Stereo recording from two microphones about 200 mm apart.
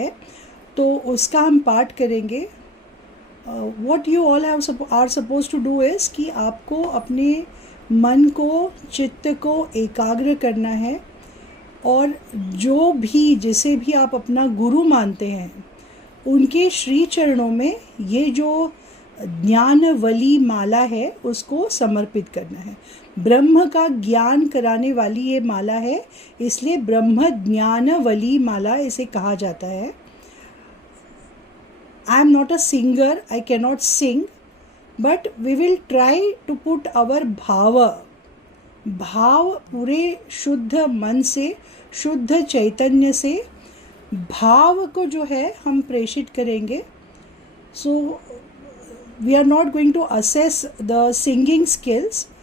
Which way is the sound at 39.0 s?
30° left (ahead or behind).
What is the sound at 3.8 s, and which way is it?
Speech, 30° left (ahead or behind).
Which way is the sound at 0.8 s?
30° left (ahead or behind).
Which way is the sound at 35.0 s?
30° left (ahead or behind).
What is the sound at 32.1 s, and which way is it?
Speech, 30° left (ahead or behind).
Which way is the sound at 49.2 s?
30° left (ahead or behind).